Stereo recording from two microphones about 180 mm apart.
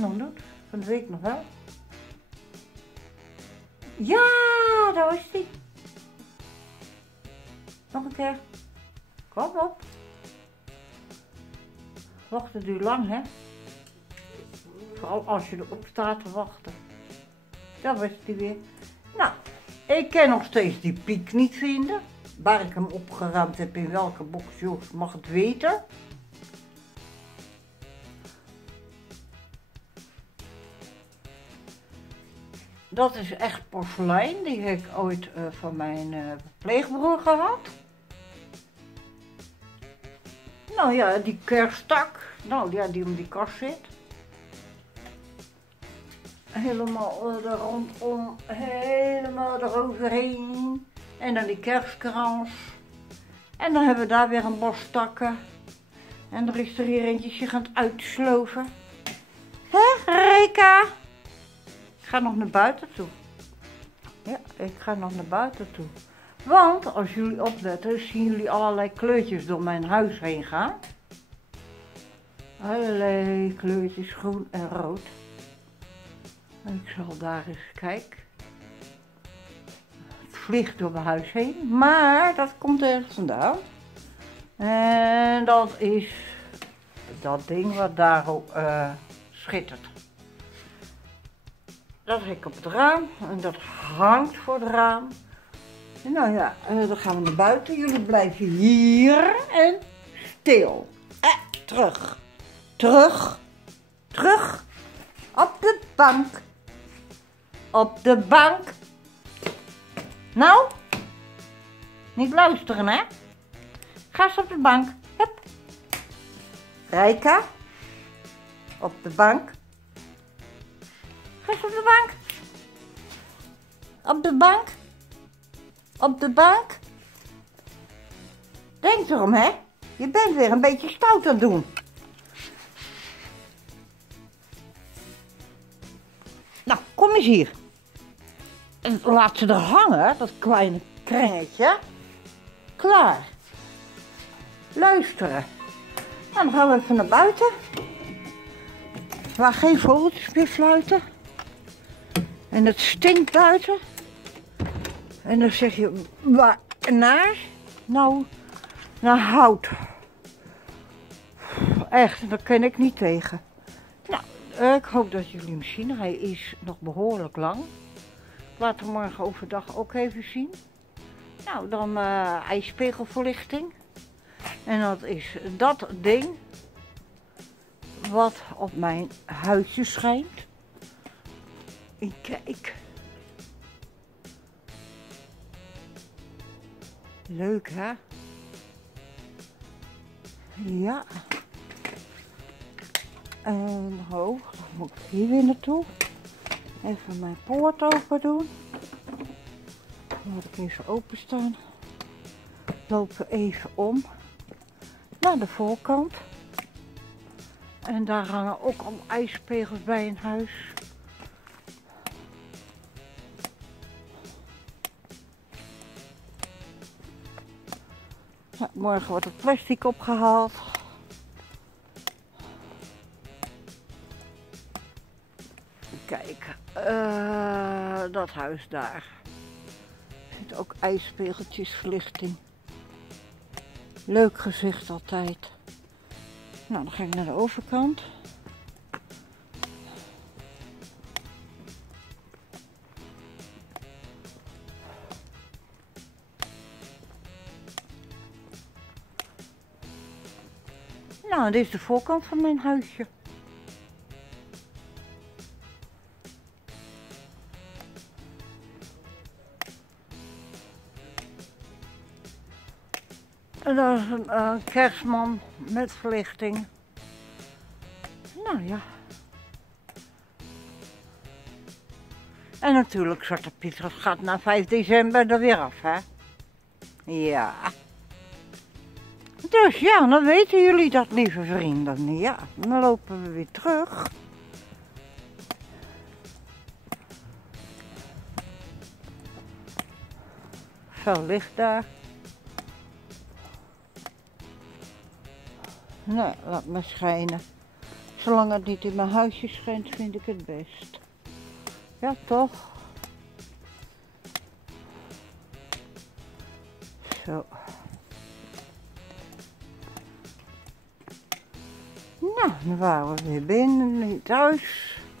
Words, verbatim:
Nog doen? Van de week nog wel? Ja, daar was die. Nog een keer. Kom op. Wachten duurt lang, hè? Vooral als je erop staat te wachten. Daar was die weer. Nou, ik kan nog steeds die piek niet vinden. Waar ik hem opgeruimd heb, in welke box, Joost mag het weten. Dat is echt porselein, die heb ik ooit uh, van mijn uh, pleegbroer gehad. Nou ja, die kerstak, nou ja, die om die kast zit. Helemaal uh, er rondom, helemaal eroverheen. En dan die kerstkrans. En dan hebben we daar weer een bos takken. En er is er hier eentje zich aan het uitsloven. Hé, Rika? Ik ga nog naar buiten toe. Ja, ik ga nog naar buiten toe. Want, als jullie opletten, zien jullie allerlei kleurtjes door mijn huis heen gaan. Allerlei kleurtjes, groen en rood. En ik zal daar eens kijken. Het vliegt door mijn huis heen, maar dat komt ergens vandaan. En dat is dat ding wat daar ook uh, schittert. Dat heb ik op het raam en dat hangt voor het raam. En nou ja, uh, dan gaan we naar buiten. Jullie blijven hier en stil. Eh, terug. Terug. Terug. Op de bank. Op de bank. Nou, niet luisteren, hè? Ga eens op de bank. Hup. Rijka. Op de bank. Ga eens op de bank. Op de bank. Op de bank. Denk erom, hè? Je bent weer een beetje stout aan het doen. Nou, kom eens hier. En laat ze er hangen, dat kleine krengetje. Klaar. Luisteren. Nou, dan gaan we even naar buiten. Waar geen vogeltjes meer fluiten. En het stinkt buiten. En dan zeg je, waar naar? Nou, naar hout. Echt, daar kan ik niet tegen. Nou, ik hoop dat jullie hem zien. Hij is nog behoorlijk lang. Ik laat hem morgen overdag ook even zien. Nou, dan uh, ijspegelverlichting. En dat is dat ding. wat op mijn huisje schijnt. En kijk. Leuk, hè? Ja. En oh, dan moet ik hier weer naartoe. Even mijn poort open doen. Laat ik even openstaan. Lopen we even om naar de voorkant. En daar hangen ook al ijspegels bij in huis. Nou, morgen wordt het plastic opgehaald. Kijk, uh, dat huis daar. Er zitten ook ijspegeltjes, verlichting. Leuk gezicht altijd. Nou, dan ga ik naar de overkant. Nou, dit is de voorkant van mijn huisje. En dat is een uh, kerstman met verlichting. Nou ja. En natuurlijk, Zwarte Piet gaat na vijf december er weer af, hè? Ja. Dus ja, dan weten jullie dat, lieve vrienden. Ja, dan lopen we weer terug. Veel licht daar. Nou, laat maar schijnen. Zolang het niet in mijn huisje schijnt, vind ik het best. Ja, toch? Zo. Nou, dan waren we weer binnen, niet thuis.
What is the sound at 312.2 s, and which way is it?
Music, 20° right (ahead or behind).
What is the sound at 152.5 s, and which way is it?
Speech, 70° right (ahead or behind).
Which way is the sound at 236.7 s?
30° right (ahead or behind).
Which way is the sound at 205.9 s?
10° right (ahead or behind).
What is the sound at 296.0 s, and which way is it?
Speech, 20° right (ahead or behind).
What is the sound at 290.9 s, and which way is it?
Speech, 10° right (ahead or behind).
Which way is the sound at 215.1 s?
Centre (ahead or behind).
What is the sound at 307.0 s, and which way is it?
Music, 20° right (ahead or behind).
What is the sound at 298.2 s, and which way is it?
Speech, 20° right (ahead or behind).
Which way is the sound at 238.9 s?
10° right (ahead or behind).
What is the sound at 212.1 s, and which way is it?
Music, centre (ahead or behind).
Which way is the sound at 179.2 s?
15° right (ahead or behind).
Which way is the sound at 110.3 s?
5° right (ahead or behind).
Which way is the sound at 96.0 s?
15° right (ahead or behind).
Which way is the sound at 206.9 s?
Centre (ahead or behind).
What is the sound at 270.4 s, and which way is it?
Music, centre (ahead or behind).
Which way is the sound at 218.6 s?
25° right (ahead or behind).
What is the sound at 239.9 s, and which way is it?
Music, centre (ahead or behind).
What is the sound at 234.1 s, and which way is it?
Speech, 25° right (ahead or behind).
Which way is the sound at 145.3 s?
Centre (ahead or behind).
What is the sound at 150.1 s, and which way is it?
Speech, 65° right (ahead or behind).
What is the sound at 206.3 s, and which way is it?
Music, centre (ahead or behind).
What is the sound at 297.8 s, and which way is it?
Music, centre (ahead or behind).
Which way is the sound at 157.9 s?
30° right (ahead or behind).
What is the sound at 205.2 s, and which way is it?
Speech, 20° right (ahead or behind).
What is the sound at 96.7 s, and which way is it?
Speech, 30° right (ahead or behind).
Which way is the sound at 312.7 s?
20° right (ahead or behind).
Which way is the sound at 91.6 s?
5° right (ahead or behind).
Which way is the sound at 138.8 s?
35° right (ahead or behind).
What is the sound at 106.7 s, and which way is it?
Music, centre (ahead or behind).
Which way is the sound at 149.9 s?
40° right (ahead or behind).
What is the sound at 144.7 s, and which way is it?
A woman's voice, 20° right (ahead or behind).